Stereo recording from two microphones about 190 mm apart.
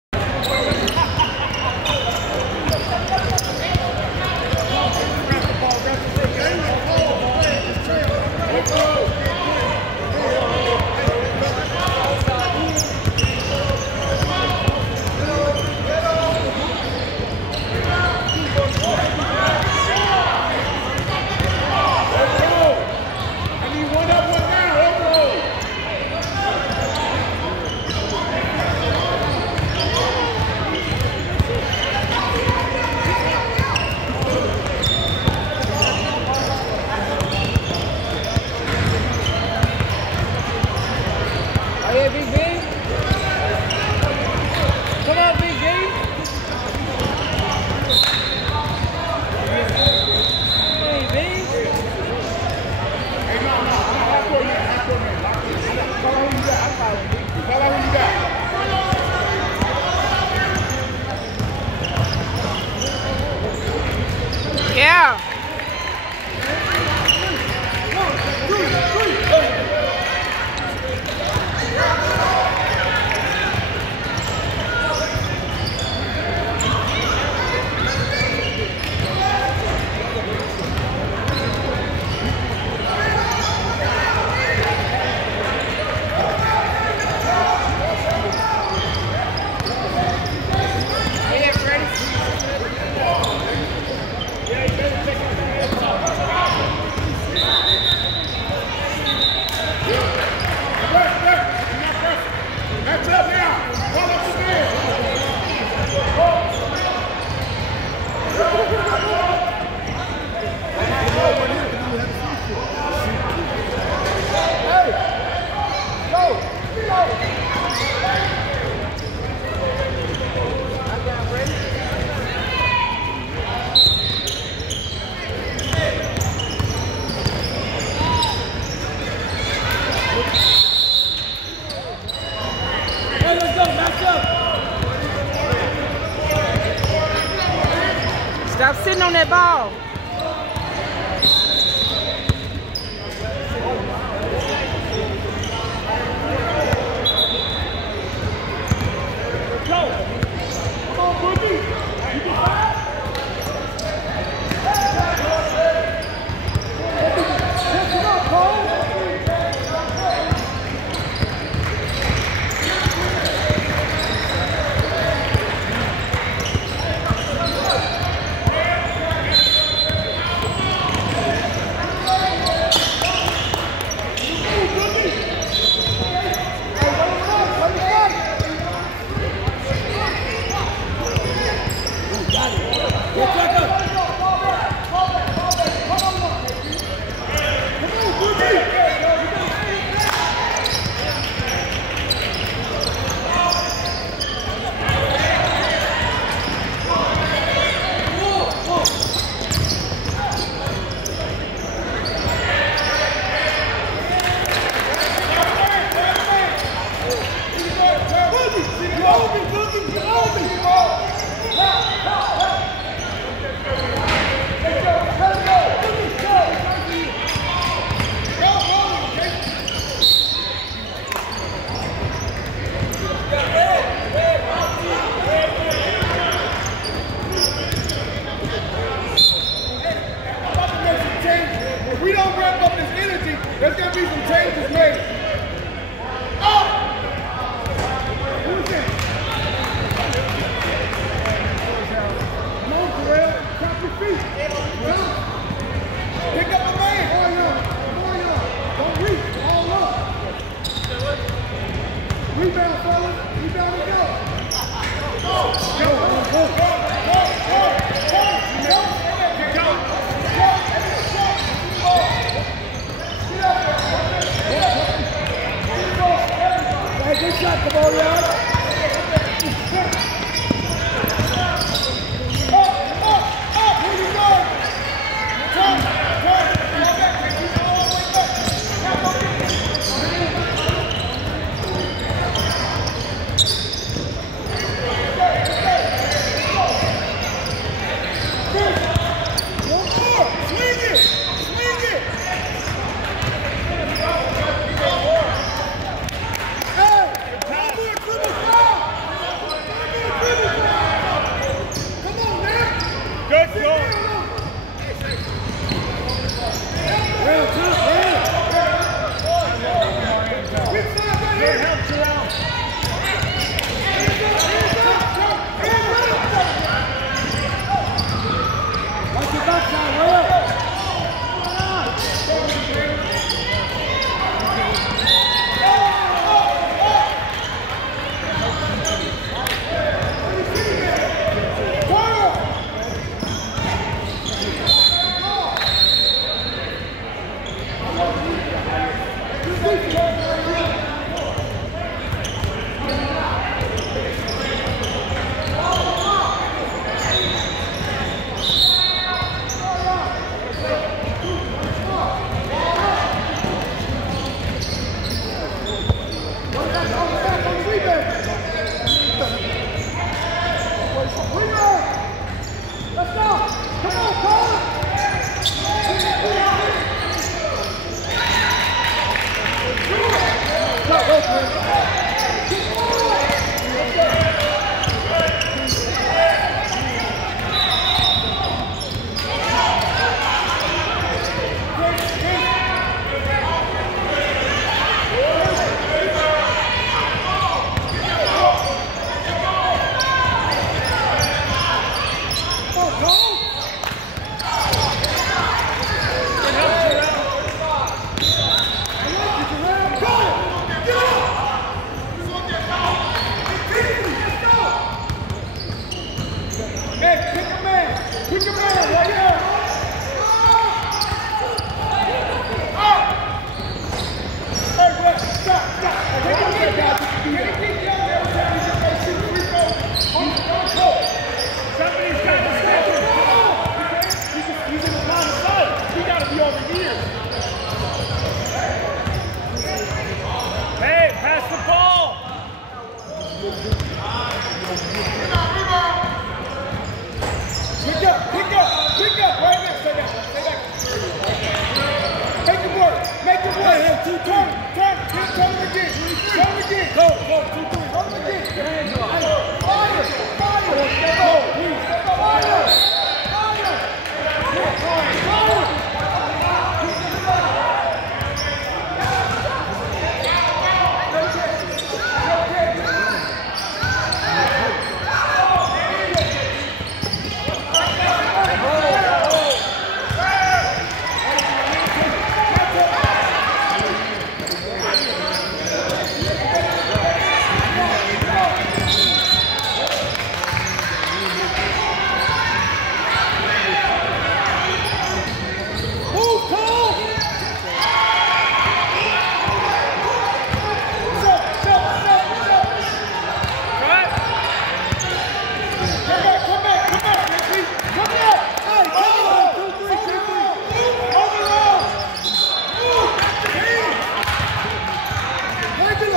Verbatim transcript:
Yeah. Stop sitting on that ball. There's going to be some changes made. Oh! Who's that? Come on, Terrell. Drop your feet. Pick up the man. Come on, Come on, Don't reach. All up. Rebound, fellas. Rebound and go. Go. Go. Go. Go. Go. Go. Go. Go. Go. Hey, good shot, Cavolia.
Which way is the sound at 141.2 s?
10° left (ahead or behind).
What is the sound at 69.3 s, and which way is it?
Basketball bounce, 25° right (ahead or behind).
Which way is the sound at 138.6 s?
15° right (ahead or behind).